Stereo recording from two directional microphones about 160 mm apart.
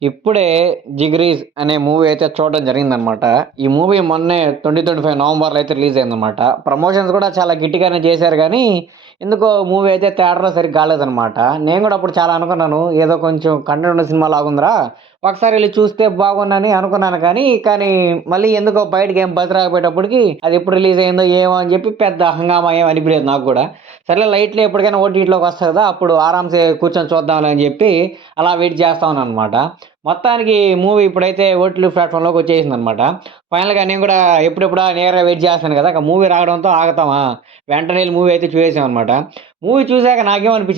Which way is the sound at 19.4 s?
25° right (ahead or behind).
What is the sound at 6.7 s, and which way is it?
A man's voice, 20° right (ahead or behind).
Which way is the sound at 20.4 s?
30° right (ahead or behind).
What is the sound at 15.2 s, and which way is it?
A man's voice, 40° right (ahead or behind).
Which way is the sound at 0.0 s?
40° right (ahead or behind).